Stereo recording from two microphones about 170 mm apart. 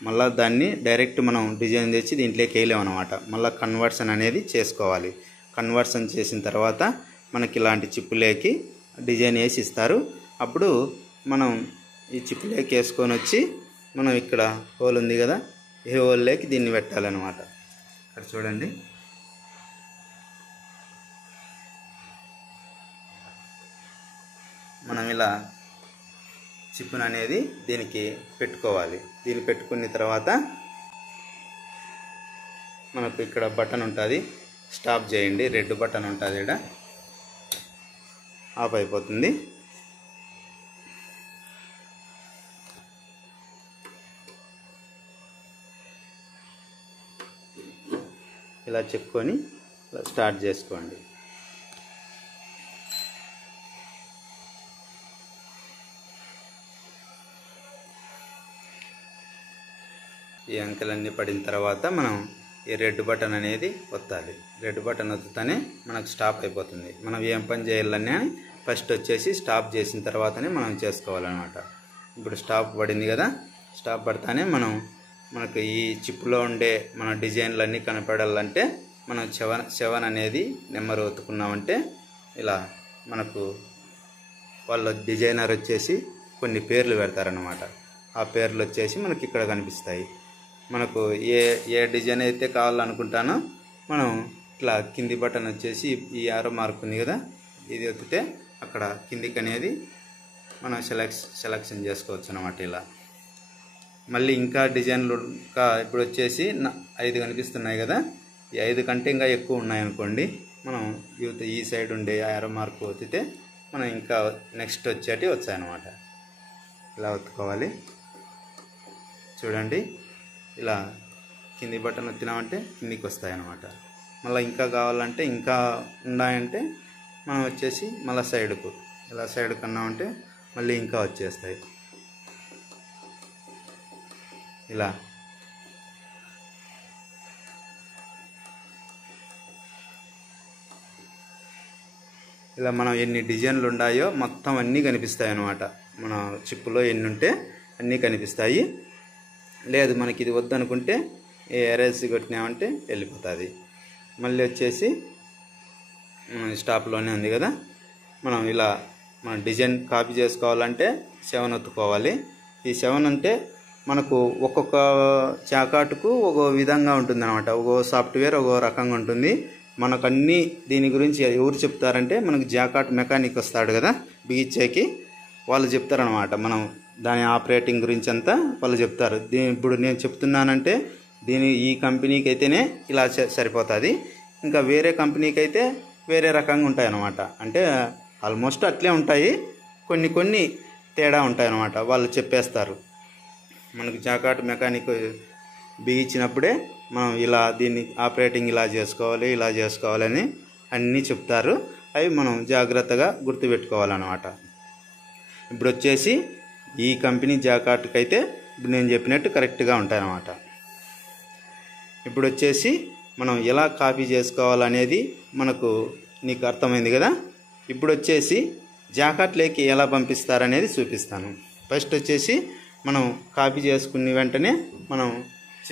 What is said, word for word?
మళ్ళీ దాన్ని డైరెక్ట్ మనం డిజైన్ తెచ్చి దీంట్లోకి వేయలేము అనమాట. మళ్ళీ కన్వర్షన్ అనేది చేసుకోవాలి. కన్వర్షన్ చేసిన తర్వాత మనకి ఇలాంటి చిప్పులేకి డిజైన్ వేసి ఇస్తారు. అప్పుడు మనం ఈ చిప్పులేకి వేసుకొని వచ్చి మనం ఇక్కడ హోల్ ఉంది కదా, ఈ హోల్లోకి దీన్ని పెట్టాలన్నమాట. ఇక్కడ చూడండి, మనం ఇలా చిప్పును అనేది దీనికి పెట్టుకోవాలి. దీన్ని పెట్టుకున్న తర్వాత మనకు ఇక్కడ బటన్ ఉంటుంది, స్టాప్ చేయండి, రెడ్ బటన్ ఉంటుంది, ఇక్కడ ఆఫ్ అయిపోతుంది. ఇలా చెప్పుకొని స్టార్ట్ చేసుకోండి. ఈ అంకెలన్నీ పడిన తర్వాత మనం ఈ రెడ్ బటన్ అనేది ఒత్తాలి. రెడ్ బటన్ ఒత్తుతానే మనకు స్టాప్ అయిపోతుంది. మనం ఏం పని చేయాలన్నా ఫస్ట్ వచ్చేసి స్టాప్ చేసిన తర్వాతనే మనం చేసుకోవాలన్నమాట. ఇప్పుడు స్టాప్ పడింది కదా, స్టాప్ పడతానే మనం మనకు ఈ చిప్పులో ఉండే మన డిజైన్లన్నీ కనపడాలంటే మనం సెవెన్ సెవెన్ అనేది నెంబర్ ఒత్తుకున్నామంటే ఇలా మనకు వాళ్ళ డిజైనర్ వచ్చేసి కొన్ని పేర్లు పెడతారనమాట. ఆ పేర్లు వచ్చేసి మనకి ఇక్కడ కనిపిస్తాయి. మనకు ఏ ఏ డిజైన్ అయితే కావాలనుకుంటానో మనం ఇట్లా కింది బటన్ వచ్చేసి ఈ ఆరో మార్క్ ఉంది కదా, ఇది ఒత్తితే అక్కడ కిందికి అనేది మనం సెలెక్ట్ సెలెక్షన్ చేసుకోవచ్చు అనమాట. ఇలా మళ్ళీ ఇంకా డిజైన్లు ఇంకా ఇప్పుడు వచ్చేసి ఐదు కనిపిస్తున్నాయి కదా, ఈ ఐదు కంటే ఇంకా ఎక్కువ ఉన్నాయనుకోండి, మనం యూత్ ఈ సైడ్ ఉండే ఆరో మార్క్ ఒత్తితే మనం ఇంకా నెక్స్ట్ వచ్చేటి వచ్చాయన్నమాట. ఇలా ఒత్తుకోవాలి. చూడండి, ఇలా కింది బటన్ వచ్చినామంటే కిందికి వస్తాయి అన్నమాట. మళ్ళీ ఇంకా కావాలంటే ఇంకా ఉన్నాయంటే మనం వచ్చేసి మళ్ళీ సైడ్కు ఇలా సైడ్ కన్నామంటే మళ్ళీ ఇంకా వచ్చేస్తాయి. ఇలా ఇలా మనం ఎన్ని డిజైన్లు ఉన్నాయో మొత్తం అన్నీ కనిపిస్తాయి అన్నమాట. మన చిప్పులో ఎన్ని ఉంటే అన్నీ కనిపిస్తాయి. లేదు మనకి ఇది వద్దనుకుంటే ఎరేజ్ కొట్టినామంటే వెళ్ళిపోతుంది. మళ్ళీ వచ్చేసి స్టాప్లోనే ఉంది కదా, మనం ఇలా మన డిజైన్ కాపీ చేసుకోవాలంటే సెవెన్ ఒత్తుకోవాలి. ఈ సెవెన్ అంటే మనకు ఒక్కొక్క చాకాటుకు ఒక విధంగా ఉంటుంది అనమాట. ఒక్కో సాఫ్ట్వేర్ ఒక్కో రకంగా ఉంటుంది. మనకు అన్నీ దీని గురించి ఎవరు చెప్తారంటే మనకు జాకాట్ మెకానిక్ వస్తాడు కదా బిగిచ్చేకి, వాళ్ళు చెప్తారనమాట. మనం దాని ఆపరేటింగ్ గురించి అంతా వాళ్ళు చెప్తారు. దీని ఇప్పుడు నేను చెప్తున్నానంటే దీని ఈ కంపెనీకి అయితేనే ఇలా సరిపోతుంది, ఇంకా వేరే కంపెనీకి అయితే వేరే రకంగా ఉంటాయి అన్నమాట. అంటే ఆల్మోస్ట్ అట్లే ఉంటాయి, కొన్ని కొన్ని తేడా ఉంటాయి అన్నమాట. వాళ్ళు చెప్పేస్తారు. మనకు జాకాట్ మెకానిక్ బిగించినప్పుడే మనం ఇలా దీన్ని ఆపరేటింగ్ ఇలా చేసుకోవాలి ఇలా చేసుకోవాలని అన్నీ చెప్తారు. అవి మనం జాగ్రత్తగా గుర్తుపెట్టుకోవాలన్నమాట. ఇప్పుడు వచ్చేసి ఈ కంపెనీ జాకాట్కి అయితే ఇప్పుడు నేను చెప్పినట్టు కరెక్ట్గా ఉంటాయన్నమాట. ఇప్పుడు వచ్చేసి మనం ఎలా కాపీ చేసుకోవాలనేది మనకు నీకు అర్థమైంది కదా. ఇప్పుడు వచ్చేసి జాకాట్లోకి ఎలా పంపిస్తారనేది చూపిస్తాను. ఫస్ట్ వచ్చేసి మనం కాపీ చేసుకున్న వెంటనే మనం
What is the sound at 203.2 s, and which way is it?
Speech, 10° right (ahead or behind).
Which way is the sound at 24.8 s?
15° right (ahead or behind).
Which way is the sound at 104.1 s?
5° right (ahead or behind).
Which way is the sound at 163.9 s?
20° right (ahead or behind).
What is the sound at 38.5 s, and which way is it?
Speech, 10° right (ahead or behind).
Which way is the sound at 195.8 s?
20° right (ahead or behind).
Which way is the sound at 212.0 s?
5° right (ahead or behind).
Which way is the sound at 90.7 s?
10° right (ahead or behind).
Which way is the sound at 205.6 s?
5° right (ahead or behind).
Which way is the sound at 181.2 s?
10° right (ahead or behind).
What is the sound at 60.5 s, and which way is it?
Speech, centre (ahead or behind).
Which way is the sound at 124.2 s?
5° right (ahead or behind).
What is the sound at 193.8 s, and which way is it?
Speech, centre (ahead or behind).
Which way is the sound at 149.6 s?
10° right (ahead or behind).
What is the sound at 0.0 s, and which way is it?
Speech, 10° right (ahead or behind).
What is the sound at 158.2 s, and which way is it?
A man's voice, 10° right (ahead or behind).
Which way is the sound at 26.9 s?
15° right (ahead or behind).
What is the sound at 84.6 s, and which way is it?
Speech, 10° right (ahead or behind).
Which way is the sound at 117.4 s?
15° right (ahead or behind).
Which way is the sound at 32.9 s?
5° right (ahead or behind).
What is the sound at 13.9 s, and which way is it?
Speech, 10° left (ahead or behind).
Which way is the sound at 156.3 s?
5° right (ahead or behind).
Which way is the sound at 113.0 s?
5° right (ahead or behind).